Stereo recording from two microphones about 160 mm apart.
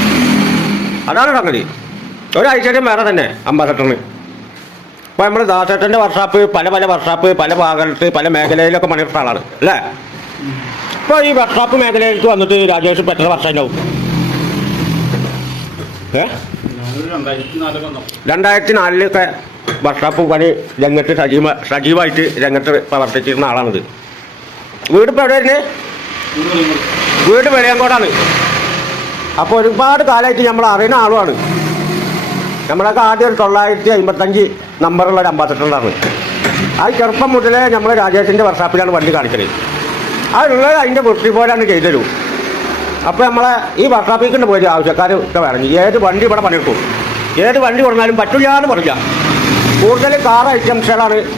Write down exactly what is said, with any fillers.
അതാണ് സംഗതി. ഒരാഴ്ചയുടെ വേറെ തന്നെ അംബാസഡറിന്. അപ്പോൾ നമ്മൾ ദാസേട്ടൻ്റെ വർക്ക്ഷോപ്പ് പല പല വർക്ക്ഷോപ്പ് പല ഭാഗത്ത് പല മേഖലയിലൊക്കെ പണിയെടുത്ത ആളാണ് അല്ലേ. ഇപ്പോൾ ഈ വർക്ക്ഷോപ്പ് മേഖലയിലേക്ക് വന്നിട്ട് രാജേഷ് ഇപ്പോൾ എത്ര വർഷമായിട്ടുണ്ടാവും? ഏ രണ്ടായിരത്തി നാലിലൊക്കെ വർക്ക്ഷോപ്പ് പണി രംഗത്ത് സജീവ സജീവമായിട്ട് രംഗത്ത് പ്രവർത്തിച്ചിരുന്ന ആളാണിത്. വീടിപ്പോൾ എവിടെ വരുന്നത്? വീട് വെളിയങ്കോടാണ്. അപ്പോൾ ഒരുപാട് കാലമായിട്ട് നമ്മൾ അറിയുന്ന ആളുമാണ്. നമ്മളൊക്കെ ആദ്യം ഒരു തൊള്ളായിരത്തി അമ്പത്തഞ്ച് നമ്പറുള്ള ഒരു അംബാസഡറാണ്. ആ ചെറുപ്പം മുതലേ നമ്മൾ രാജേഷിൻ്റെ വർക്ക്ഷോപ്പിലാണ് വണ്ടി കാണിക്കല്. അതുള്ളത് അതിൻ്റെ വൃത്തി പോലെയാണ് ചെയ്തരും. അപ്പോൾ നമ്മളെ ഈ വർക്ക്ഷോപ്പിൽ പോയി ആവശ്യക്കാരൊക്കെ പറഞ്ഞു ഏത് വണ്ടി ഇവിടെ പണിയെടുക്കും, ഏത് വണ്ടി കൊടുത്താലും പറ്റില്ല എന്ന് പറഞ്ഞാൽ കൂടുതൽ കാർ ഐറ്റംസുകളാണ്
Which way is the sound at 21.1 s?
5° right (ahead or behind).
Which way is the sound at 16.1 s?
50° left (ahead or behind).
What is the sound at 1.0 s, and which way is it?
A man's voice, 5° left (ahead or behind).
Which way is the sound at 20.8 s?
20° right (ahead or behind).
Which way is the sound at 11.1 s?
30° left (ahead or behind).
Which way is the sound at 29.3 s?
25° left (ahead or behind).